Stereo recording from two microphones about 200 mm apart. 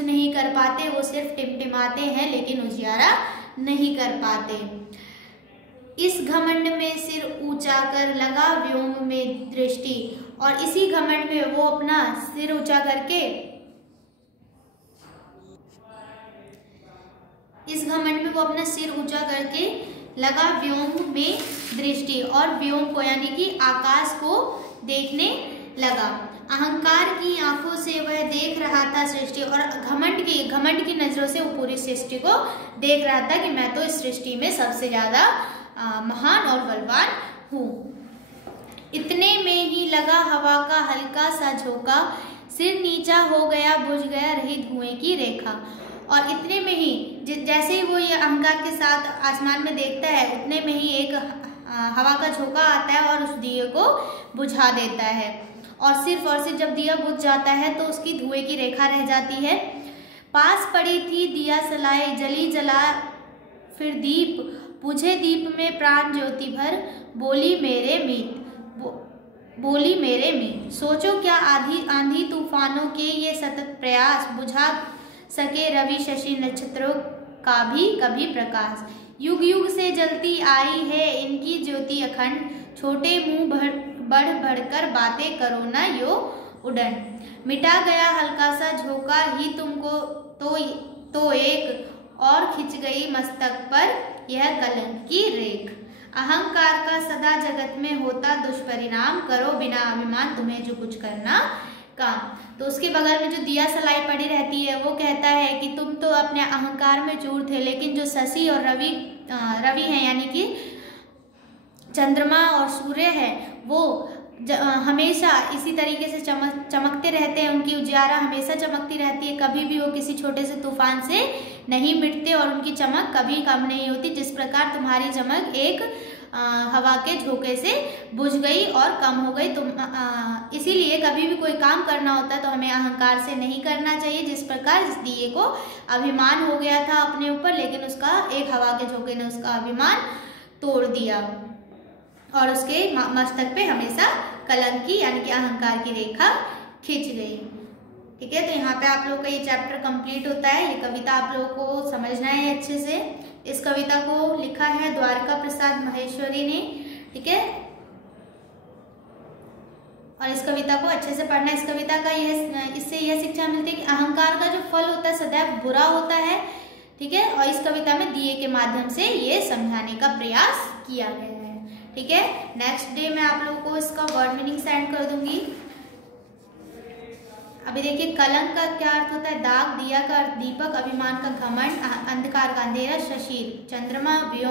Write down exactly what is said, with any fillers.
नहीं कर पाते, वो सिर्फ टिमटिमाते हैं लेकिन उजियारा नहीं कर पाते। इस घमंड में सिर ऊंचा कर लगा व्योम में दृष्टि, और इसी घमंड में वो अपना सिर ऊंचा करके, इस घमंड में वो अपना सिर ऊंचा करके लगा व्योम में दृष्टि, और व्योम को यानी कि आकाश को देखने लगा। अहंकार की आंखों से वह देख रहा था सृष्टि, और घमंड की घमंड की नजरों से वो पूरी सृष्टि को देख रहा था कि मैं तो इस सृष्टि में सबसे ज्यादा महान और बलवान हूँ। इतने में ही लगा हवा का हल्का सा झोंका, सिर नीचा हो गया, बुझ गया रही धुएं की रेखा। और इतने में ही जैसे ही वो ये अहंकार के साथ आसमान में देखता है, उतने में ही एक हवा का झोंका आता है और उस दिए को बुझा देता है। और सिर्फ और सिर्फ जब दिया बुझ जाता है तो उसकी धुएं की रेखा रह जाती है। पास पड़ी थी दिया सलाए, जली जला फिर दीप, बुझे दीप में प्राण ज्योति भर, बोली मेरे मीत बो, बोली मेरे मीत। सोचो क्या आधी आंधी तूफानों के ये सतत प्रयास, बुझा सके रवि शशि नक्षत्रों का भी कभी प्रकाश। युग युग से जलती आई है इनकी ज्योति अखंड, छोटे मुंह भर बढ़ बढ़कर बातें करो ना यो उड़न। मिटा गया हल्का सा झोंका ही तुमको तो तो एक, और खिंच गई मस्तक पर यह कलंक की रेख। अहंकार का सदा जगत में होता दुष्परिणाम, करो बिना अभिमान तुम्हें जो कुछ करना काम। तो उसके बगल में जो दिया सलाई पड़ी रहती है वो कहता है कि तुम तो अपने अहंकार में चूर थे, लेकिन जो शशि और रवि रवि हैं यानी कि चंद्रमा और सूर्य है, वो हमेशा इसी तरीके से चमक चमकते रहते हैं, उनकी उजियारा हमेशा चमकती रहती है, कभी भी वो किसी छोटे से तूफान से नहीं मिटते और उनकी चमक कभी कम नहीं होती। जिस प्रकार तुम्हारी चमक एक आ, हवा के झोंके से बुझ गई और कम हो गई। तुम इसीलिए कभी भी कोई काम करना होता है तो हमें अहंकार से नहीं करना चाहिए। जिस प्रकार इस दिए को अभिमान हो गया था अपने ऊपर, लेकिन उसका एक हवा के झोंके ने उसका अभिमान तोड़ दिया और उसके मस्तक पे हमेशा कलंक की यानी कि अहंकार की रेखा खिंच गई। ठीक है, तो यहाँ पे आप लोगों का ये चैप्टर कंप्लीट होता है। ये कविता आप लोगों को समझना है अच्छे से। इस कविता को लिखा है द्वारका प्रसाद महेश्वरी ने। ठीक है, और इस कविता को अच्छे से पढ़ना। इस कविता का यह इससे यह शिक्षा मिलती है कि अहंकार का जो फल होता है सदैव बुरा होता है। ठीक है, और इस कविता में दिए के माध्यम से ये समझाने का प्रयास किया गया है। ठीक है, नेक्स्ट डे मैं आप लोगों को इसका वर्ड मीनिंग सेंड कर दूंगी। अभी देखिए, कलंक का क्या अर्थ होता है? दाग, दिया का अर्थ दीपक, अभिमान का घमंड, अंधकार का अंधेरा, शशीर चंद्रमा, व्योम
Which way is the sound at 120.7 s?
55° right (ahead or behind).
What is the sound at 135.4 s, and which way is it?
A woman's voice, 45° right (ahead or behind).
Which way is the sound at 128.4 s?
50° right (ahead or behind).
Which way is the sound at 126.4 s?
55° right (ahead or behind).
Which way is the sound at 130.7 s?
50° right (ahead or behind).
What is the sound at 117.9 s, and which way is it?
A woman's voice, 50° right (ahead or behind).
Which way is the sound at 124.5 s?
50° right (ahead or behind).